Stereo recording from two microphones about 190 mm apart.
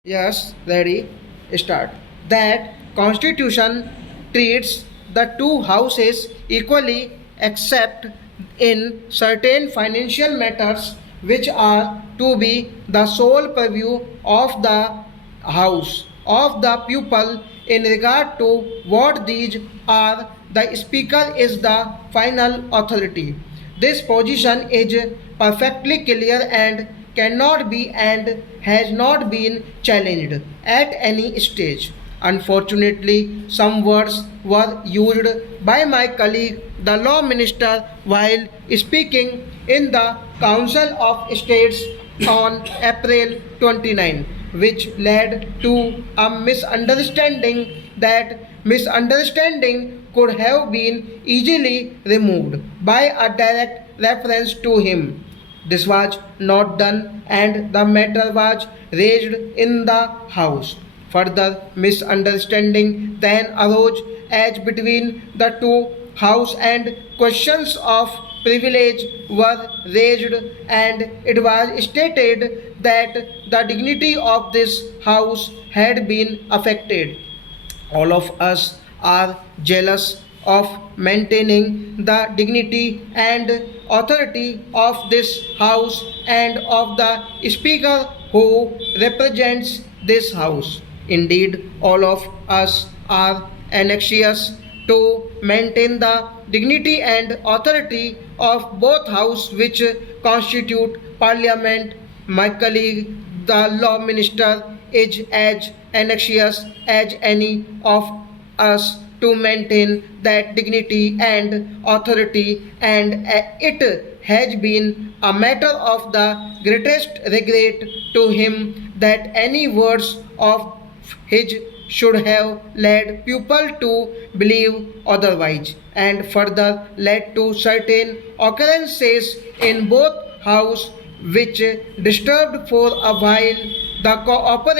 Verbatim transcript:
Yes, ready, start. That constitution treats the two houses equally except in certain financial matters which are to be the sole purview of the house of the pupil in regard to what these are. The speaker is the final authority. This position is perfectly clear and cannot be and has not been challenged at any stage. Unfortunately, some words were used by my colleague, the law minister, while speaking in the Council of States on April twenty-ninth, which led to a misunderstanding. That misunderstanding could have been easily removed by a direct reference to him. This was not done and the matter was raised in the House. Further misunderstanding then arose as between the two House and questions of privilege were raised, and it was stated that the dignity of this House had been affected. All of us are jealous of maintaining the dignity and authority of this House and of the Speaker who represents this House. Indeed, all of us are anxious to maintain the dignity and authority of both houses which constitute Parliament. My colleague, the law minister, is as anxious as any of us to maintain that dignity and authority, and it has been a matter of the greatest regret to him that any words of his should have led people to believe otherwise, and further led to certain occurrences in both houses which disturbed for a while the cooperation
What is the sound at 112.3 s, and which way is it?
A man's voice, 45° left (ahead or behind).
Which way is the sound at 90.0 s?
40° left (ahead or behind).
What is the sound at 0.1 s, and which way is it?
A man's voice, 45° left (ahead or behind).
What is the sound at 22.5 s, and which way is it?
Speech, 40° left (ahead or behind).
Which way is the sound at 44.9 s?
40° left (ahead or behind).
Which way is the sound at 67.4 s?
40° left (ahead or behind).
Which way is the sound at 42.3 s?
45° left (ahead or behind).